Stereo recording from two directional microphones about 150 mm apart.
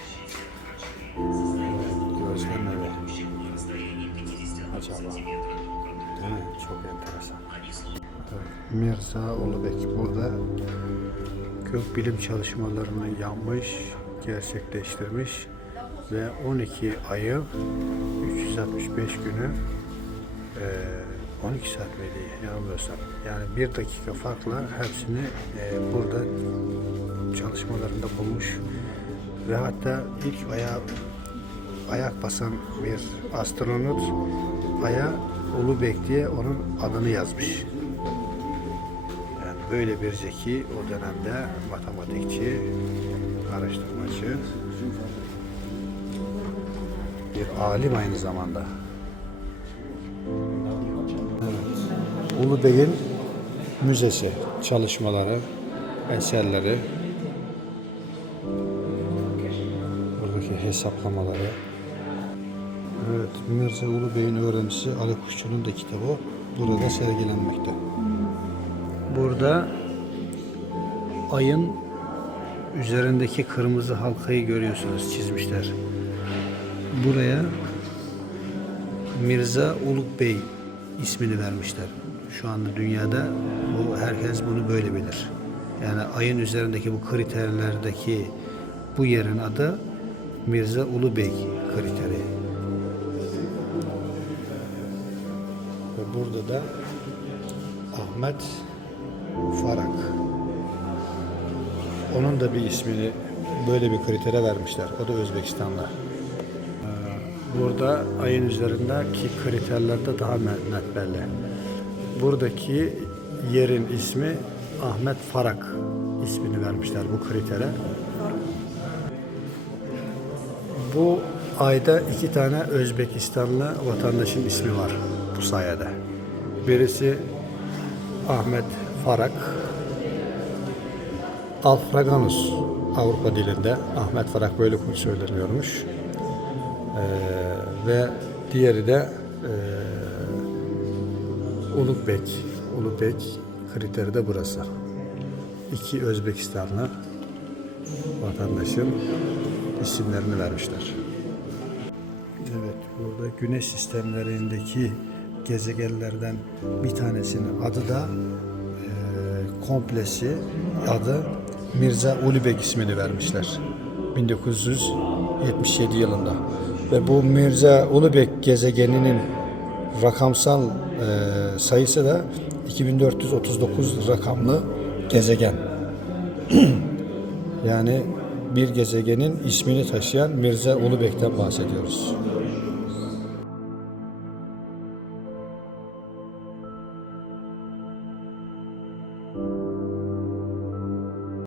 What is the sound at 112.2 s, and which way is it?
Speech, 15° right (ahead or behind).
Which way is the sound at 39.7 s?
5° right (ahead or behind).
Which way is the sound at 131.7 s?
30° right (ahead or behind).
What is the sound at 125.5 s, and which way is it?
Speech, 15° right (ahead or behind).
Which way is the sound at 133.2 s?
30° right (ahead or behind).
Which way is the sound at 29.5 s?
10° right (ahead or behind).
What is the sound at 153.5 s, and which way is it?
Speech, 15° right (ahead or behind).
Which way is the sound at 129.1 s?
20° right (ahead or behind).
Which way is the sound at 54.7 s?
60° right (ahead or behind).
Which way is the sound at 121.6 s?
20° right (ahead or behind).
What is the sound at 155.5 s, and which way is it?
Speech, 15° right (ahead or behind).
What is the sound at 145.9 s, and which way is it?
Speech, 20° right (ahead or behind).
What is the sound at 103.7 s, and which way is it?
Speech, 40° right (ahead or behind).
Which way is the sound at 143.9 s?
25° right (ahead or behind).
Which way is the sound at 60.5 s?
70° right (ahead or behind).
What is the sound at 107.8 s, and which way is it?
Speech, 10° right (ahead or behind).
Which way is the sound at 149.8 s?
25° right (ahead or behind).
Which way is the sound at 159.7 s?
20° right (ahead or behind).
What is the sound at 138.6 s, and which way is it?
Speech, 15° right (ahead or behind).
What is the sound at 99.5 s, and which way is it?
Speech, 35° right (ahead or behind).